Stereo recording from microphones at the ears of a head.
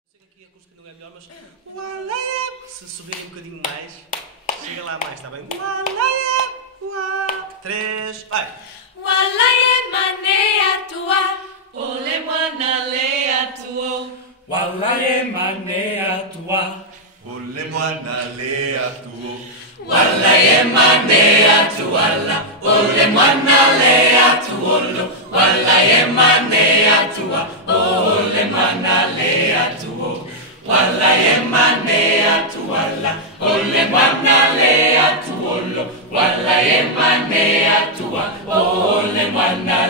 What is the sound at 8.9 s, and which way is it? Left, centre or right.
Child singing, left.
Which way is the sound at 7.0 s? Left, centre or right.
Right.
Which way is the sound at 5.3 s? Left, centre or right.
Right.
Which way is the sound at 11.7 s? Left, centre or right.
Right.